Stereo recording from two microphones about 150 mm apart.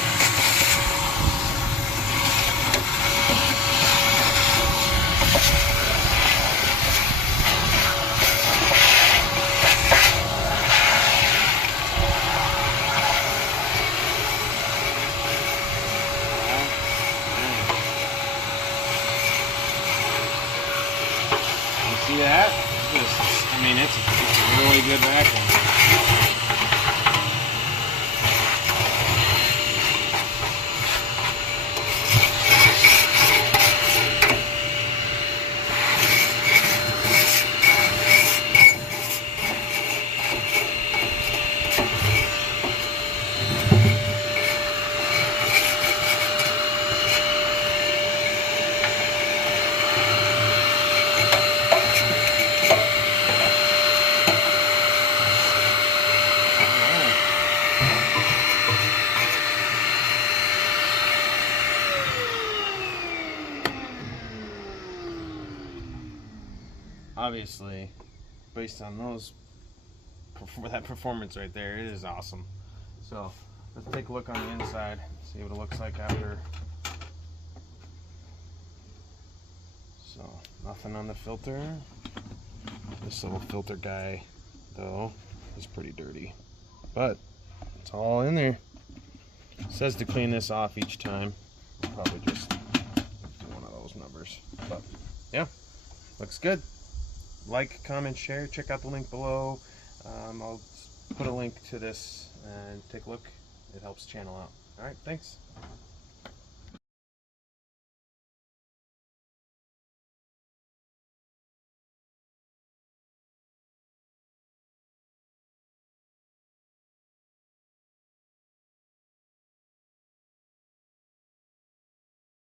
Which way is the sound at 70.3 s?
30° right (ahead or behind).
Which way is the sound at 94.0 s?
35° right (ahead or behind).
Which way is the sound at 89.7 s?
60° right (ahead or behind).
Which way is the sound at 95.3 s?
30° right (ahead or behind).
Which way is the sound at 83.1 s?
35° right (ahead or behind).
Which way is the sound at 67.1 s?
40° right (ahead or behind).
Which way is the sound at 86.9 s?
75° right (ahead or behind).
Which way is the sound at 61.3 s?
20° right (ahead or behind).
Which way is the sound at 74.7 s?
15° right (ahead or behind).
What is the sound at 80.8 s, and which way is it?
Speech, 25° right (ahead or behind).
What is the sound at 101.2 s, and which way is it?
Speech, 20° right (ahead or behind).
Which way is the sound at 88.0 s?
45° right (ahead or behind).